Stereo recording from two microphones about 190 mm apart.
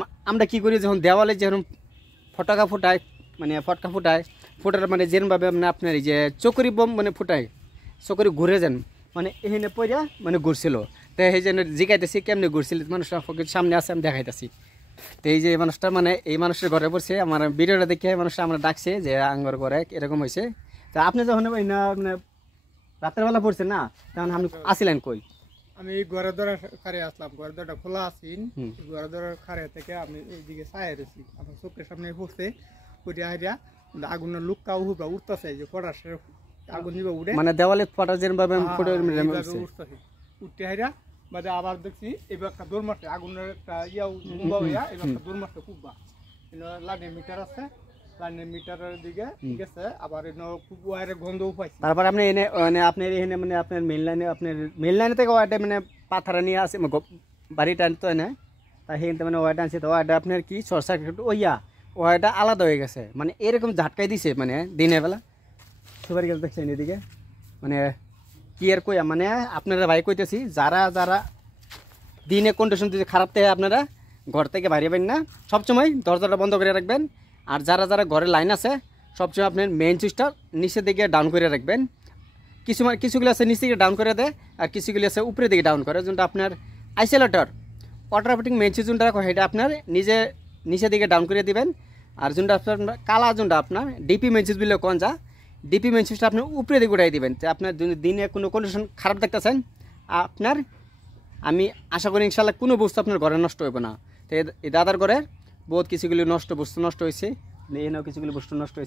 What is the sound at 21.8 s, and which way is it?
Speech, 10° left (ahead or behind).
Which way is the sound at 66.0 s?
10° left (ahead or behind).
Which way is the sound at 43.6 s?
10° left (ahead or behind).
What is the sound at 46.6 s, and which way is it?
Speech, 5° left (ahead or behind).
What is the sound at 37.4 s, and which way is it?
Speech, 10° left (ahead or behind).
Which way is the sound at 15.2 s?
10° left (ahead or behind).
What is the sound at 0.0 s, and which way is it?
Speech, centre (ahead or behind).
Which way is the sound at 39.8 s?
10° right (ahead or behind).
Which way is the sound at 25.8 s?
15° right (ahead or behind).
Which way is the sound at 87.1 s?
5° left (ahead or behind).